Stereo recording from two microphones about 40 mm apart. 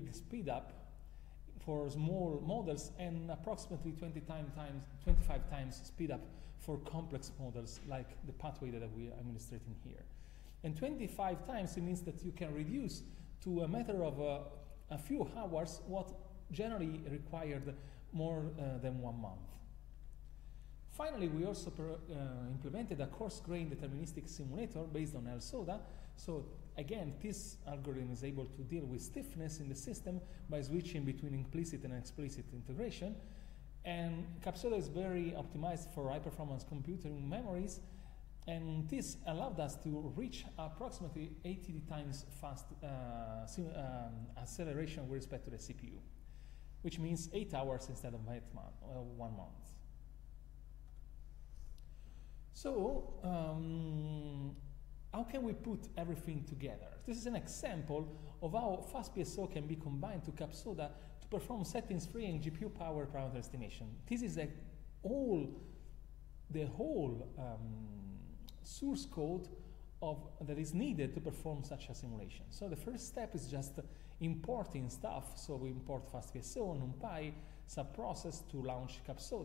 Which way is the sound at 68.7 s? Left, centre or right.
Centre.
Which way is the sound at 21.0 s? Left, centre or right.
Centre.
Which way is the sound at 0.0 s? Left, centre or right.
Centre.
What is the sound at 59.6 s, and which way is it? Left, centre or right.
Speech, centre.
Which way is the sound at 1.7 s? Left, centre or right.
Centre.